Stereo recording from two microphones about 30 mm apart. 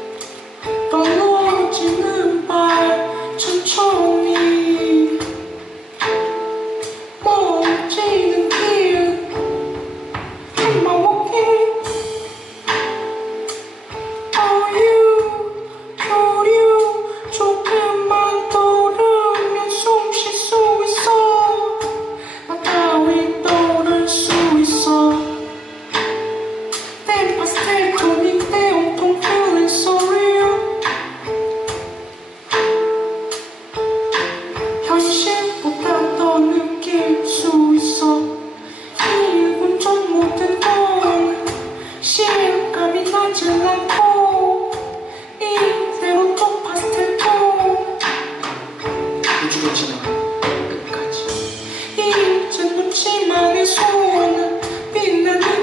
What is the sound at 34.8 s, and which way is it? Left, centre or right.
Music, right.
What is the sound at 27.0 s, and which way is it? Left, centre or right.
Music, right.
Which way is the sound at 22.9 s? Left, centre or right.
Right.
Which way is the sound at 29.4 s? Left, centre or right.
Right.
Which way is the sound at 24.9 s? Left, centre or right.
Right.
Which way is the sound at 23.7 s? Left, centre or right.
Right.